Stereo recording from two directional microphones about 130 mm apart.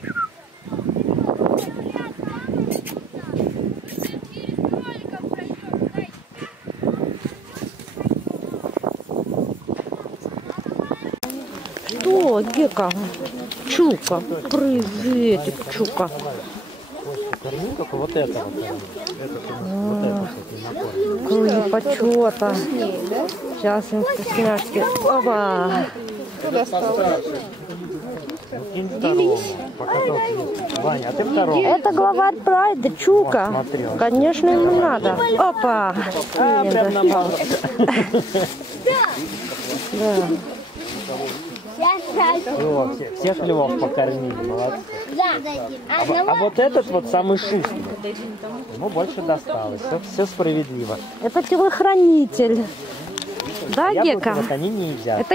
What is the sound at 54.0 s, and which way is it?
Speech, centre (ahead or behind).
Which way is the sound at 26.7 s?
35° left (ahead or behind).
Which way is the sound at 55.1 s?
35° left (ahead or behind).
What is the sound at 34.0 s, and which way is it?
Speech, 10° left (ahead or behind).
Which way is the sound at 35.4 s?
5° left (ahead or behind).